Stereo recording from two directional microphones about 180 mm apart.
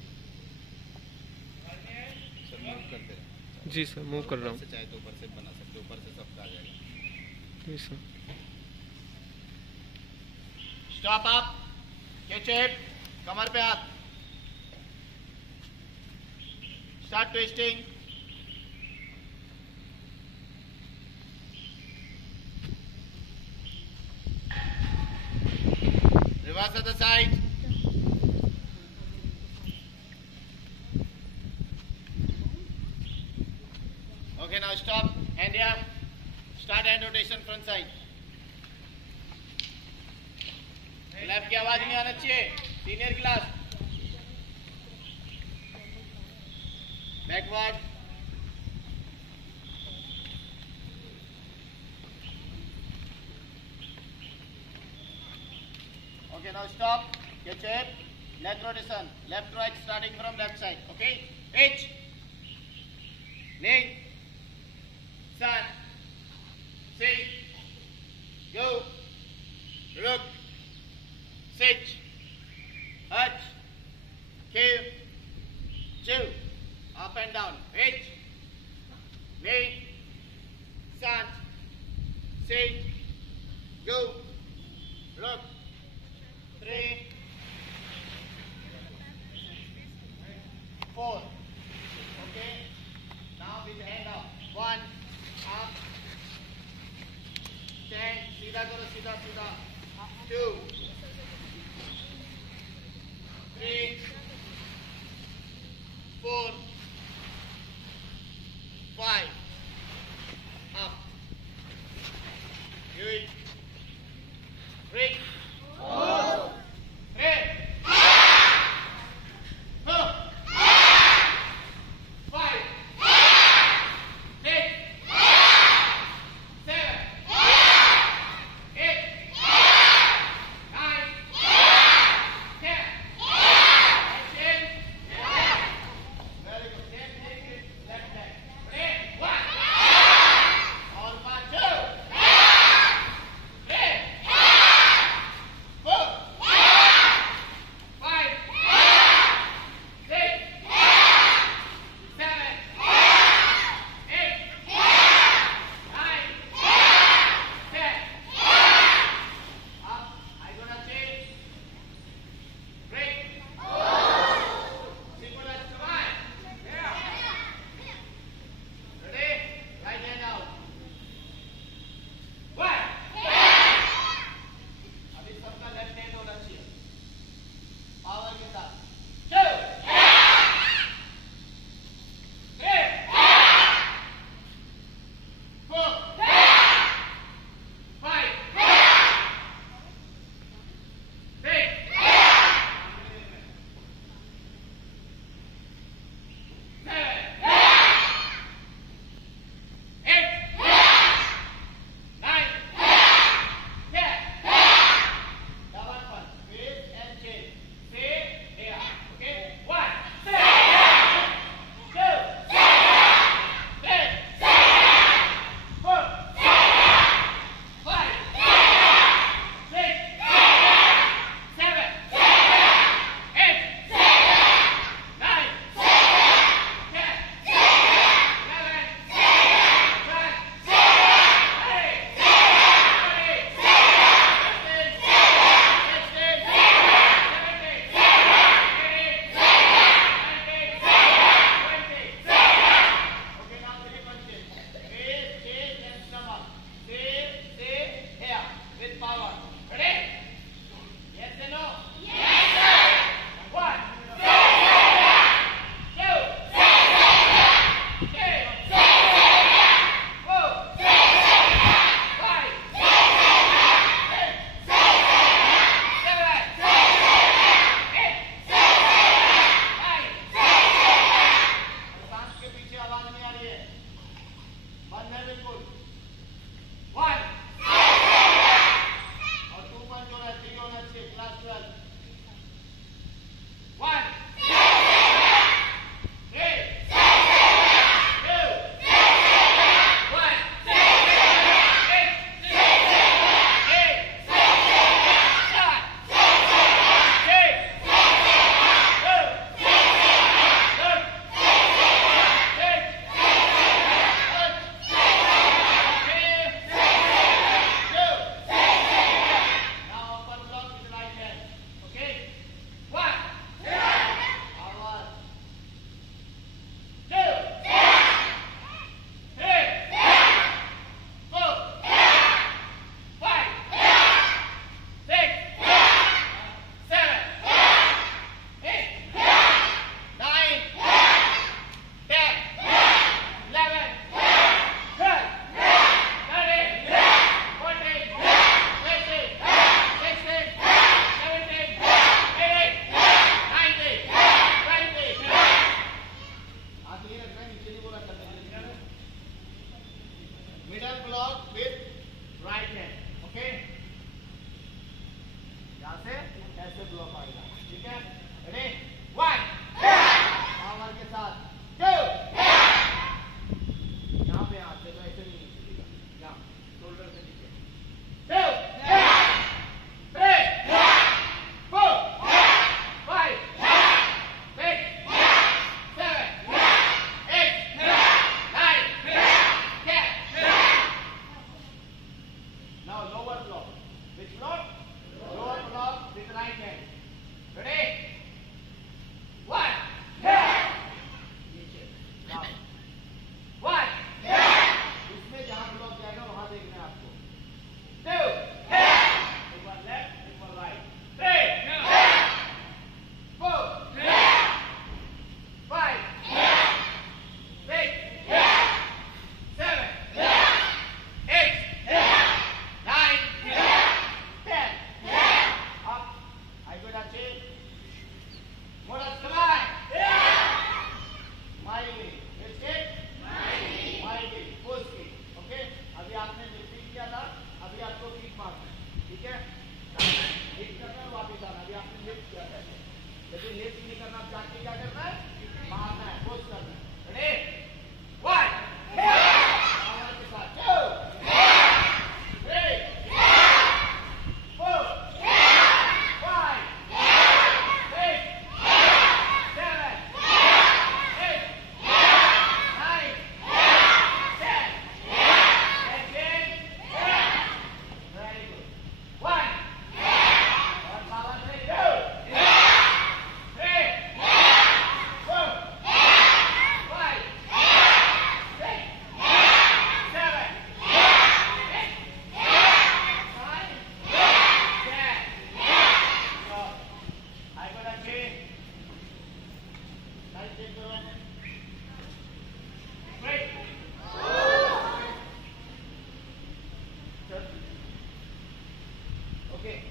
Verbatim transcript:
Sir move करते रहे। जी sir move कर रहा हूँ। चाहे तो ऊपर से बना सकते, ऊपर से सबका आ जाएगा। जी sir. Stop up, catch it, कमर पे हाथ, start twisting. Reverse at the side. Okay, now stop. Hand up. Start hand rotation front side. Clap की आवाज नहीं आना चाहिए। Senior class. Backward. Okay, now stop. Catch it. Left rotation. Left right starting from left side. Okay. H. Ning. Sun. Sit. Go. Look. Sit. Hutch. Kill. Chew. Up and down. H. Ning. Sun. Sit. Go. Look. Three, four. Okay. Now with hand up. One, up. Ten. सीधा करो, सीधा, सीधा. Two. Three. Four. Five. Up. Good. Three. Oh. Hey. Huh. Five. Six. Seven. Eight. Nine. Ten. Ten. Very good. Ten, ten, ten. Left leg. Ready? One. On one, two. Three. Four. Five. Six. Seven. Eight. Nine. Ten. Up. I gonna change. Break. Sequence. Come on. Ready? Right hand out. One. अभी सबका left hand होना चाहिए power के साथ। Two. Three. Four. Five. Six. Seven. Eight. Nine. Ten. Double punch. Twist and change. Stay here. Okay? One. Two. Three. Four. Five. Six. Seven. Eight. Nine. Ten. Eleven. Twelve. Okay, now three punches. Face, chest, and stomach. Stay, stay here with power. Ready? Yes and no? Yes, sir. One. Say, say, yeah. Two. Say, say, yeah. Three. Say, say, yeah. Four. Say, say, yeah. Five. Say, say, yeah. Six. Say, say, yeah. Seven. Say, say, yeah. Eight. Say, say, yeah. Nine. Say, say, yeah. सांस के पीछे आवाज नहीं आ रही है, बंद है बिल्कुल। One. और टू पॉइंट होना है, थ्री होना चाहिए, class twelve. One. Three. Two. One. Six. Eight. Seven. Six. Two. Good. Six. Good. Okay. Two. Now open block with right hand. Okay. One. Forward. Two. Three. Four. Five. Six. Seven. Eight. Nine. Ten. Eleven. Twelve. Thirteen. Fourteen. Fifteen. Sixteen. Seventeen. Eighteen. Nineteen. Twenty. आप ये रखना, नीचे नहीं बोला करना। Middle block with right hand. Okay? यहाँ से ऐसे ब्लॉक आएगा, ठीक है? Ready? One. पावर के साथ. Two. यहाँ पे हाथ से, तो ऐसे नहीं नीचे, यहाँ शोल्डर से नीचे. Two. Three. Four. Five. Six. Seven. Eight. Nine. Ten. Now lower block. Which block? Lower block with right hand. Ready? One. नीचे. Now. One. इसमें जहाँ ब्लॉक जाएगा वहाँ देखना है आपको. Two. एक बार left, एक बार right. Three. Four. Five. Six. Seven. Eight. Nine. Ten. Up. Aiko dachi. Moda skamai. Maigi. Which kick? Maigi. Post kick. Okay? अभी आपने लिफ्टिंग किया था, अभी आपको किक मारना है, ठीक है? लिफ्ट करना है, वापस आना। अभी आपने लिफ्ट किया था, लेकिन लिफ्ट नहीं करना, आप जाके क्या करना है? मारना है, पोस्ट करना है। Ready? One. पावर के साथ. Two. Three. Four. Five. Six. Seven. Eight. Nine. Ten. Again. Very good. One. और पावर से. Two. Three. Four. Five. Six. Seven. Eight. Nine. Ten. Stop. Aiko dachi. Right check करो. Straight. Okay.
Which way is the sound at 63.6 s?
85° left.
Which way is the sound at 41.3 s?
50° left (ahead or behind).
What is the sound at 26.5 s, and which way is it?
Speech, 55° left (ahead or behind).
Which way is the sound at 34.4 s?
35° left (ahead or behind).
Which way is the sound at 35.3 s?
30° left (ahead or behind).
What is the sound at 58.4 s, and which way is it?
A man's voice, 20° left (ahead or behind).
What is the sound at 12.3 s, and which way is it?
A man's voice, 25° left (ahead or behind).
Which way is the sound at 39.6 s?
90° left.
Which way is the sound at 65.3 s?
80° left.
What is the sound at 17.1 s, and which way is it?
A man's voice, 25° left (ahead or behind).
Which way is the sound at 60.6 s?
60° left (ahead or behind).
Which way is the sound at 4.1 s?
5° right (ahead or behind).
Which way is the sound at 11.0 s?
40° left (ahead or behind).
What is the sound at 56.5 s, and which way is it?
Speech, 10° left (ahead or behind).